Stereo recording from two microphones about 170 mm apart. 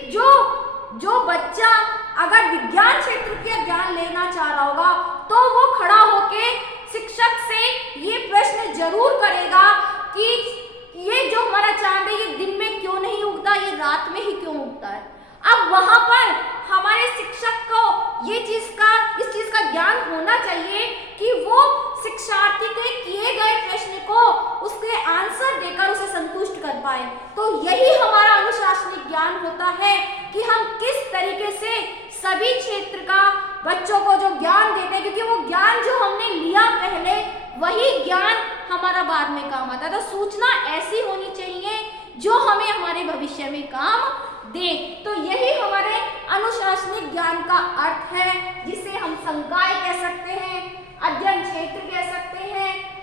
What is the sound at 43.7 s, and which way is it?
A woman's voice, centre (ahead or behind).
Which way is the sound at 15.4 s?
10° right (ahead or behind).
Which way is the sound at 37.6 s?
5° left (ahead or behind).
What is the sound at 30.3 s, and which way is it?
A woman's voice, 15° left (ahead or behind).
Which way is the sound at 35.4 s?
15° left (ahead or behind).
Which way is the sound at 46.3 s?
20° left (ahead or behind).